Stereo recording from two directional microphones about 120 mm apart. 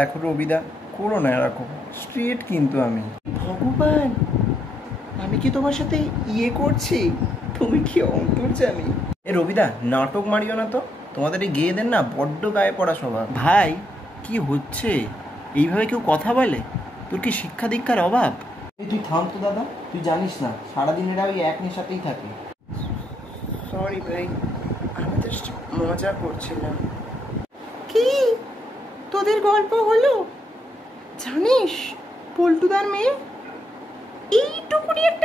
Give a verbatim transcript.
দেখো রবিদা, করো না এরকম, স্ট্রেট কিন্তু আমি। ভগবান, আমি কি তোমার সাথে ইয়ে করছি? তুমি কি অন্তর্যামী? এ রবিদা, নাটক মারিও না তো, তোমাদের এই গেয়েদের না বড্ড গায়ে পড়া স্বভাব। ভাই কি হচ্ছে? এইভাবে কেউ কথা বলে? তোর কি শিক্ষা দীক্ষার অভাব? এই তুই থাম তো দাদা, তুই জানিস না সারাদিন এরা ওই এক নেশাতেই থাকে। সরি ভাই, আমি জাস্ট মজা করছিলাম। কি তোদের গল্প হলো? জানিস পল্টুদার মেয়ে এইটুকুনি একটা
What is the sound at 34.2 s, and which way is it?
Speech, 5° left (ahead or behind).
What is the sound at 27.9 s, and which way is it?
Speech, centre (ahead or behind).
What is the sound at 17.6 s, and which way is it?
A woman's voice, 10° left (ahead or behind).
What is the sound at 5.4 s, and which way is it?
Speech, 5° left (ahead or behind).